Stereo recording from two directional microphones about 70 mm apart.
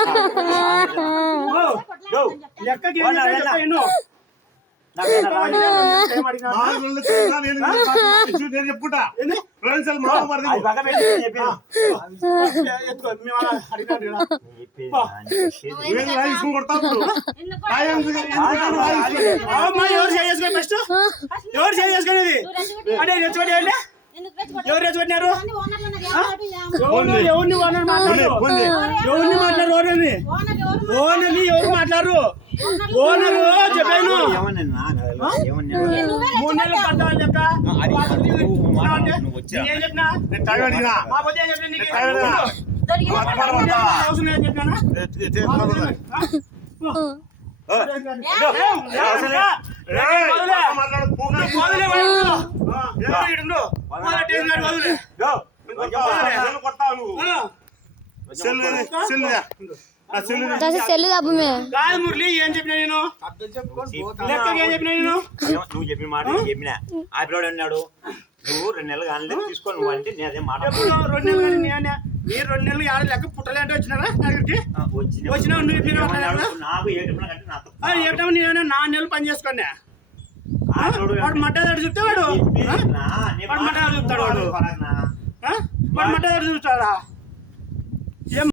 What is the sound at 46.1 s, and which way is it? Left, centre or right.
A woman's voice, centre.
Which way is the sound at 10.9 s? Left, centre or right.
Left.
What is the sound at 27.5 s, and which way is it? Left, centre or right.
A man's voice, left.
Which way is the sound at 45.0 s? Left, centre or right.
Left.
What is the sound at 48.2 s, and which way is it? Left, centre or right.
Speech, left.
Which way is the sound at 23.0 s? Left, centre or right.
Left.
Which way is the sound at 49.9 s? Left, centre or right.
Left.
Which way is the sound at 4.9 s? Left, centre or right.
Left.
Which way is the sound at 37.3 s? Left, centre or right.
Left.